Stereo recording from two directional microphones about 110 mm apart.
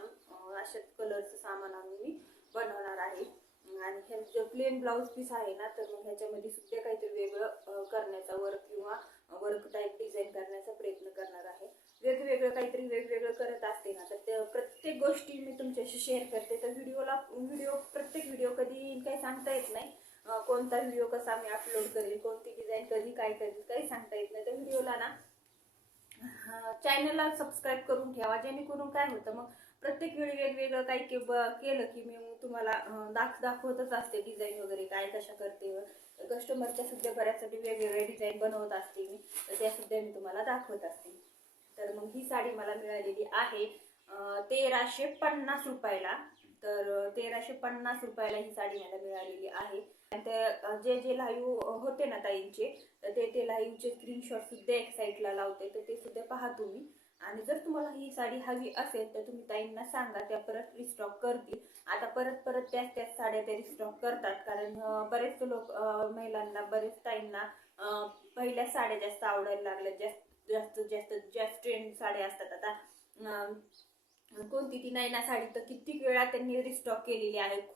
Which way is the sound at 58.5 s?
20° right (ahead or behind).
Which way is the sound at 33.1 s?
20° right (ahead or behind).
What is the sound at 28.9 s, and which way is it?
A woman's voice, 20° right (ahead or behind).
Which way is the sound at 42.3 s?
20° right (ahead or behind).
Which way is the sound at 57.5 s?
20° right (ahead or behind).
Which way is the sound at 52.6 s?
15° right (ahead or behind).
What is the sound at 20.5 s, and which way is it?
A woman's voice, 20° right (ahead or behind).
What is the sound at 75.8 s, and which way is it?
A woman's voice, 20° right (ahead or behind).